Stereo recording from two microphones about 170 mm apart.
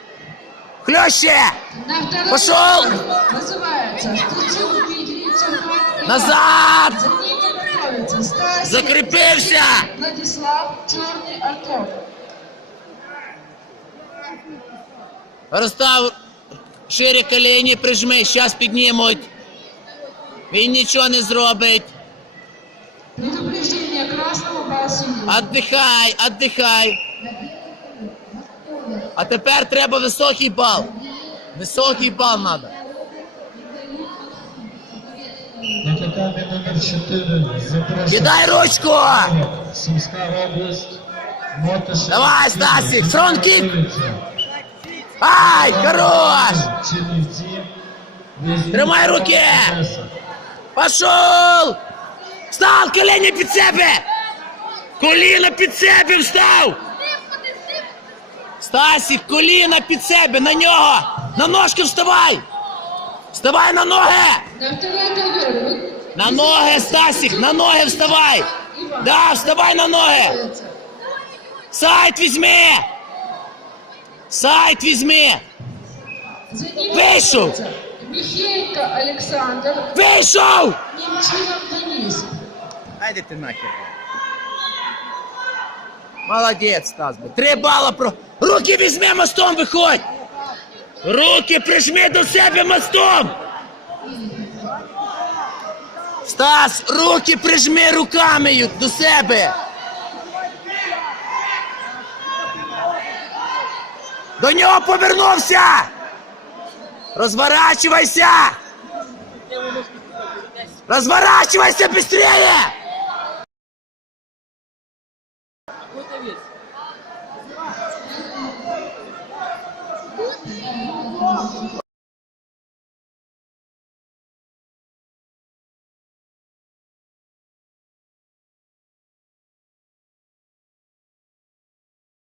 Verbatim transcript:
Хлеще! Пошел! Назад! Закрепился! Розстав шире коліні, прижми, зараз піднімуть. Він нічого не зробить. Отдихай, отдихай. А тепер треба високий бал. Високий бал треба. Кидай ручку! Давай, Стасик, фронт-кик! Ай, хорош! Тримай руки! Пошел! Встал, колени під себе! Коліна під себе встав! Стасик, коліна під себе, на нього! На ножки вставай! Вставай на ноги! На ноги, Стасик, на ноги вставай! Да, вставай на ноги! Сайт візьми! Сайт візьми! Вийшов! Михейко Олександр! Вийшов! Немчинов Денис! Хайде ти нахер! Молодець, Стас! Три бала про... Руки візьми, мостом виходь! Руки прижми до себе мостом! Стас, руки прижми руками до себе! До нього повернувся! Розворачивайся! Розворачивайся быстрее!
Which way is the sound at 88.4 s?
25° left (ahead or behind).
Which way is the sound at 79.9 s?
35° left (ahead or behind).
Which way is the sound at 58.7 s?
40° left (ahead or behind).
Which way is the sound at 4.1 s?
65° right (ahead or behind).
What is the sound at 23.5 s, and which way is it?
Speech, 75° left (ahead or behind).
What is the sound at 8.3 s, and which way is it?
Speech, 45° left (ahead or behind).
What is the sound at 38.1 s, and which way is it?
Speech, 20° left (ahead or behind).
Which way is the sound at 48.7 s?
25° left (ahead or behind).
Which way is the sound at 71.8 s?
40° left (ahead or behind).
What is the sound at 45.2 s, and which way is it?
Speech, 20° left (ahead or behind).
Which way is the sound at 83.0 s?
20° left (ahead or behind).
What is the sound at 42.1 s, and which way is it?
Speech, 25° left (ahead or behind).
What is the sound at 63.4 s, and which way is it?
Speech, 30° left (ahead or behind).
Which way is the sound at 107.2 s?
15° left (ahead or behind).